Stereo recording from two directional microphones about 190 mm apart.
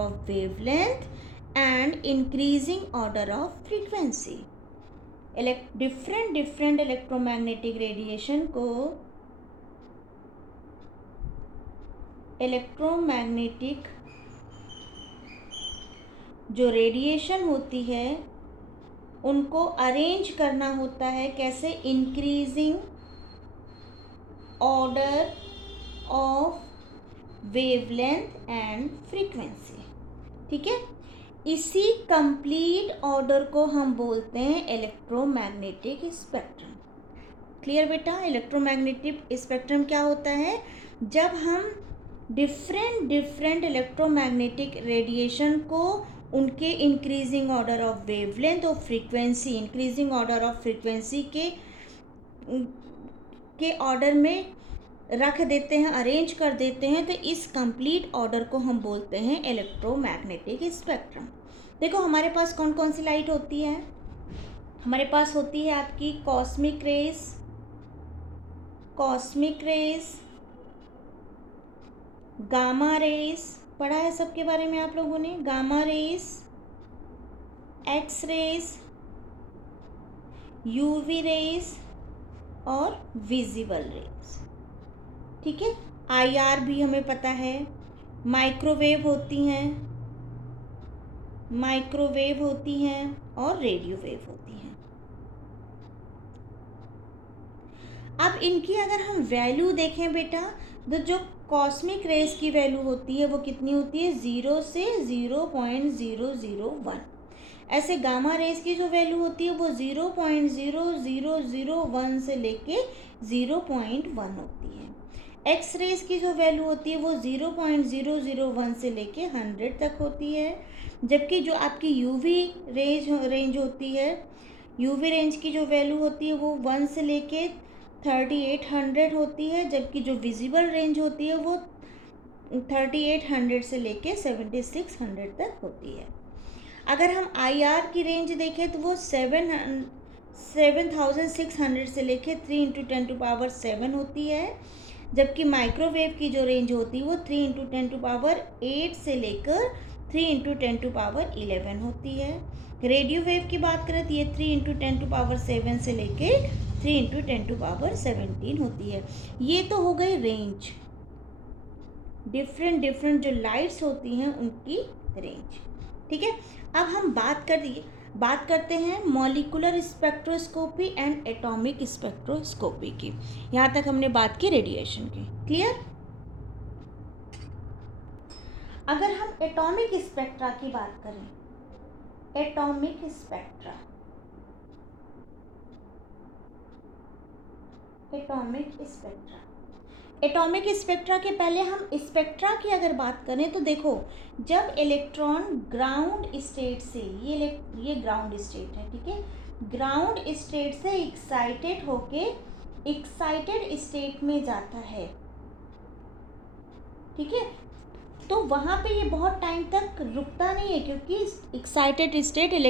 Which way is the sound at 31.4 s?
30° right (ahead or behind).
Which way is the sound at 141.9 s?
35° right (ahead or behind).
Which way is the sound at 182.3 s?
20° right (ahead or behind).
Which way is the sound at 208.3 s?
25° right (ahead or behind).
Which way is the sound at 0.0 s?
30° right (ahead or behind).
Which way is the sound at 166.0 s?
35° right (ahead or behind).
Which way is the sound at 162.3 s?
35° right (ahead or behind).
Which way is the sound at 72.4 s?
30° right (ahead or behind).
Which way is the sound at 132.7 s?
40° right (ahead or behind).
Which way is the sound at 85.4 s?
30° right (ahead or behind).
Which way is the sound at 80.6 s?
30° right (ahead or behind).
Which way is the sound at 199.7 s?
25° right (ahead or behind).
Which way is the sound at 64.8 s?
30° right (ahead or behind).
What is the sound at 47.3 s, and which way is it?
A woman's voice, 35° right (ahead or behind).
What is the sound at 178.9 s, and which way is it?
A woman's voice, 25° right (ahead or behind).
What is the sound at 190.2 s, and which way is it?
A woman's voice, 25° right (ahead or behind).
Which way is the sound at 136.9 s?
40° right (ahead or behind).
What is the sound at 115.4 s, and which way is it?
A woman's voice, 35° right (ahead or behind).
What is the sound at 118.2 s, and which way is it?
A woman's voice, 30° right (ahead or behind).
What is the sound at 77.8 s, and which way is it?
A woman's voice, 30° right (ahead or behind).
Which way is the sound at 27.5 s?
35° right (ahead or behind).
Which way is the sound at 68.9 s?
30° right (ahead or behind).